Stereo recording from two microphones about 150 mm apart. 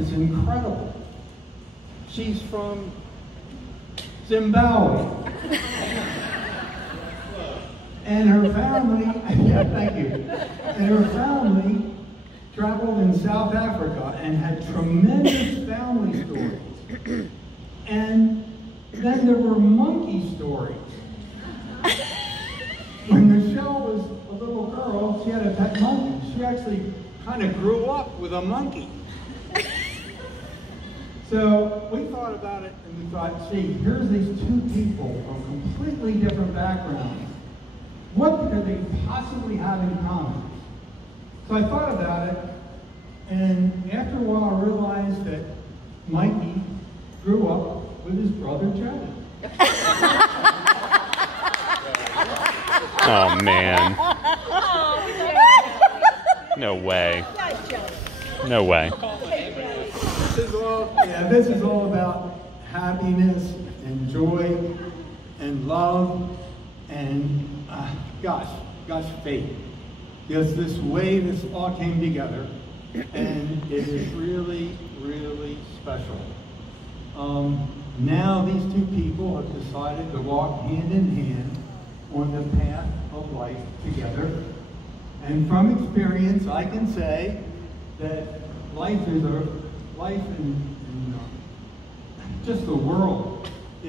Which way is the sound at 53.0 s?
10° right (ahead or behind).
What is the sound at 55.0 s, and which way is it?
Snicker, 55° right (ahead or behind).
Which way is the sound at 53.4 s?
5° right (ahead or behind).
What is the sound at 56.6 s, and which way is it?
Speech, 5° left (ahead or behind).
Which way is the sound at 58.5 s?
Centre (ahead or behind).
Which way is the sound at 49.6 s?
55° right (ahead or behind).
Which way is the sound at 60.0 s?
Centre (ahead or behind).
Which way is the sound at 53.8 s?
50° right (ahead or behind).